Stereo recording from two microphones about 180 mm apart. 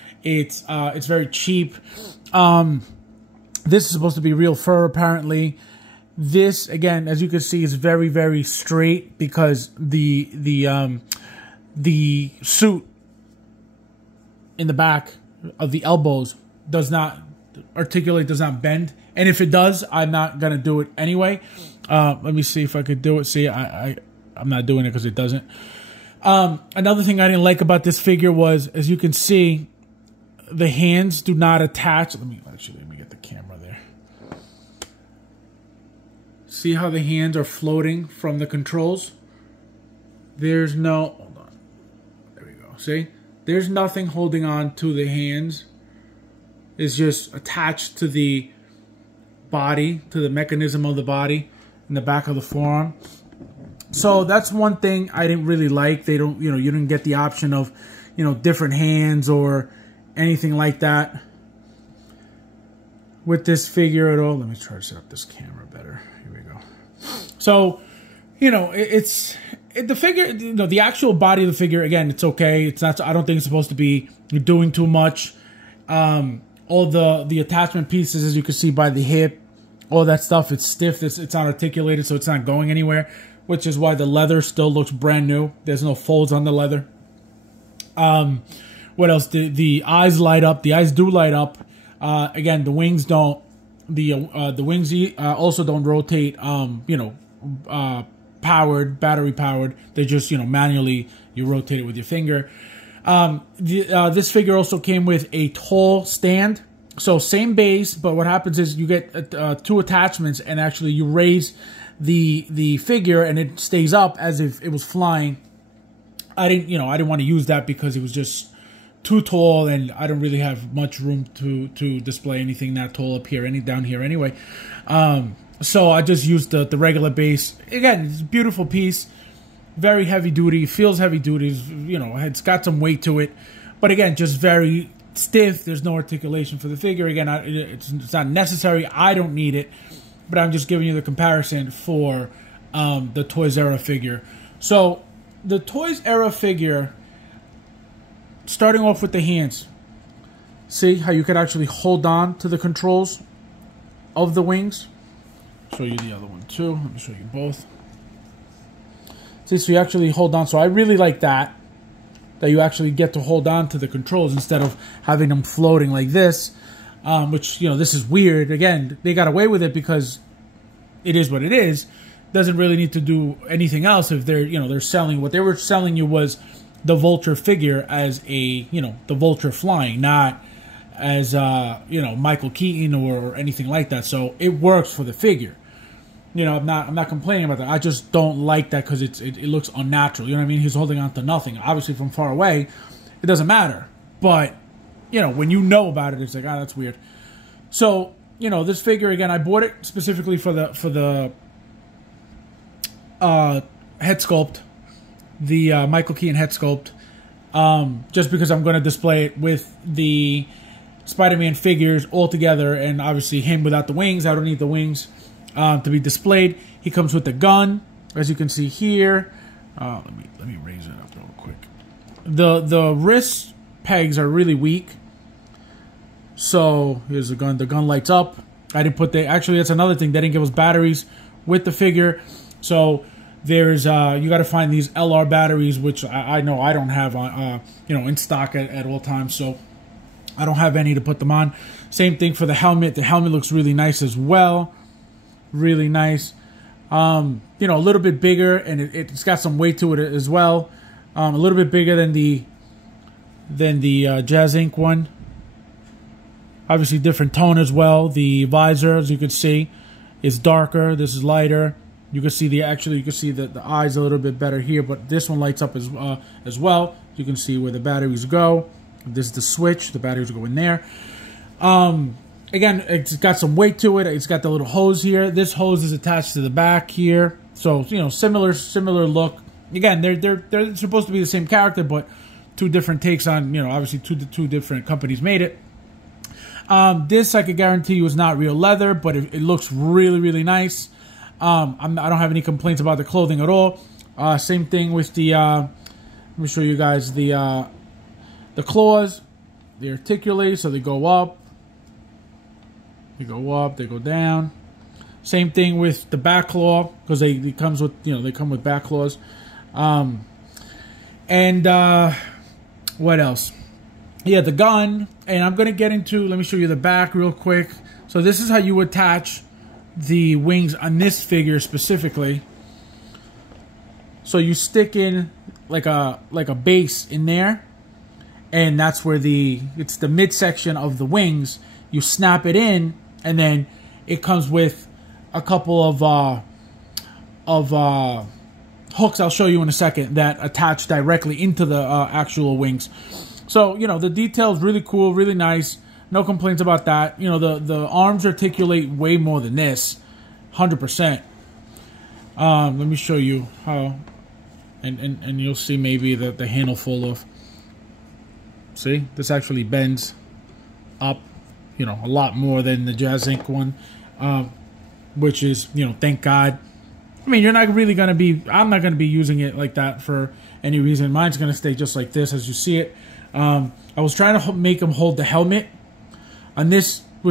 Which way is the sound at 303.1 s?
30° right (ahead or behind).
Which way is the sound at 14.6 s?
30° right (ahead or behind).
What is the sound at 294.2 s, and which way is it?
Speech, 25° right (ahead or behind).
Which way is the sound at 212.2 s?
35° right (ahead or behind).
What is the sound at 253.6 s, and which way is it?
Speech, 40° right (ahead or behind).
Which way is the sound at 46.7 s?
65° left (ahead or behind).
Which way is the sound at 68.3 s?
50° right (ahead or behind).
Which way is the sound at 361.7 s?
20° right (ahead or behind).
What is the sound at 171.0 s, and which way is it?
A man's voice, 40° right (ahead or behind).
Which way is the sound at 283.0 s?
50° right (ahead or behind).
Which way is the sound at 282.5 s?
45° right (ahead or behind).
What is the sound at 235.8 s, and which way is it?
A man's voice, 40° right (ahead or behind).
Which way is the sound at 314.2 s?
35° right (ahead or behind).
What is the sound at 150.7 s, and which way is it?
Speech, 25° right (ahead or behind).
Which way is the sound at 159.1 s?
25° right (ahead or behind).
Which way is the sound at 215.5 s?
40° right (ahead or behind).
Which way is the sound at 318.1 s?
60° right (ahead or behind).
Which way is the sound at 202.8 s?
50° right (ahead or behind).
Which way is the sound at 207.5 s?
35° right (ahead or behind).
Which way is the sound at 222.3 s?
40° right (ahead or behind).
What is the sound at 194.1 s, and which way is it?
Speech, 55° right (ahead or behind).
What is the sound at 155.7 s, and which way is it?
Speech, 40° right (ahead or behind).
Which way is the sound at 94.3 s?
40° right (ahead or behind).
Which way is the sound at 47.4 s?
65° left (ahead or behind).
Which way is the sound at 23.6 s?
35° right (ahead or behind).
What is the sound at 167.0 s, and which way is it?
Speech, 35° right (ahead or behind).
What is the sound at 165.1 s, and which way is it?
Speech, 20° right (ahead or behind).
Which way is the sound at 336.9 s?
30° right (ahead or behind).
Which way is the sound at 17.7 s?
60° right (ahead or behind).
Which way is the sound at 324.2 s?
25° right (ahead or behind).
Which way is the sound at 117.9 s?
40° right (ahead or behind).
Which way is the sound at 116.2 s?
35° right (ahead or behind).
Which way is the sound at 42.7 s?
10° right (ahead or behind).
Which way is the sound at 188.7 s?
30° right (ahead or behind).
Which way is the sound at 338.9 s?
30° right (ahead or behind).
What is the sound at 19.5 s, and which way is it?
Speech, 40° right (ahead or behind).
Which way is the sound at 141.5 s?
40° right (ahead or behind).